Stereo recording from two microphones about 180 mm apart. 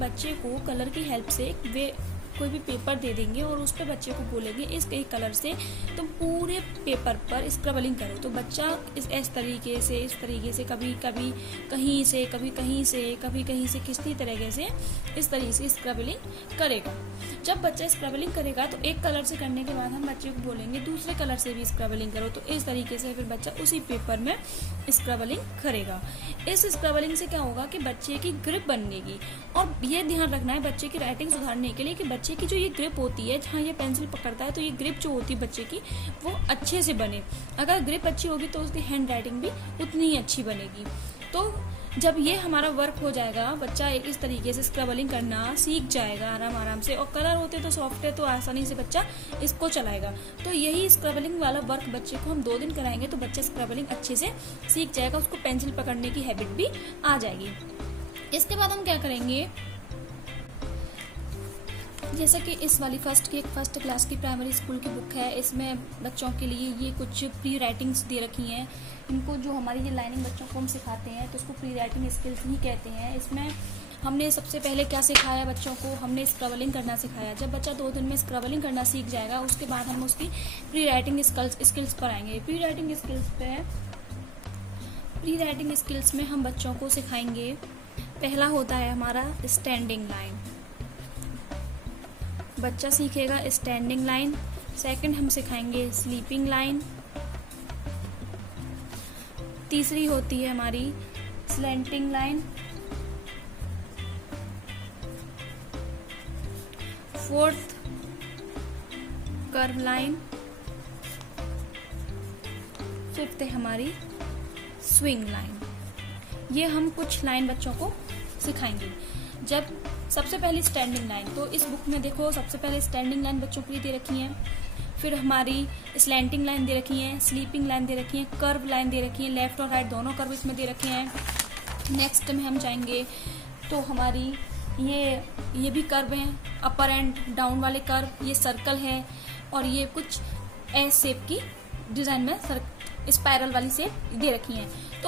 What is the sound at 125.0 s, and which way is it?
A woman's voice, 35° right (ahead or behind).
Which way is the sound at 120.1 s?
30° right (ahead or behind).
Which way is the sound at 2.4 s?
30° right (ahead or behind).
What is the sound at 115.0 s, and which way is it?
Speech, 50° right (ahead or behind).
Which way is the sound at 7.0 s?
35° right (ahead or behind).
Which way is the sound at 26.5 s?
40° right (ahead or behind).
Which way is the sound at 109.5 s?
45° right (ahead or behind).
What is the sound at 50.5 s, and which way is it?
A woman's voice, 40° right (ahead or behind).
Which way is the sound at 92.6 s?
45° right (ahead or behind).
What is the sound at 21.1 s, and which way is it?
A woman's voice, 25° right (ahead or behind).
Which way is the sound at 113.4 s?
45° right (ahead or behind).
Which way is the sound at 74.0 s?
30° right (ahead or behind).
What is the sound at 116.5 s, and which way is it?
Speech, 45° right (ahead or behind).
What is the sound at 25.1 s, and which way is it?
A woman's voice, 35° right (ahead or behind).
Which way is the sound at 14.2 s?
30° right (ahead or behind).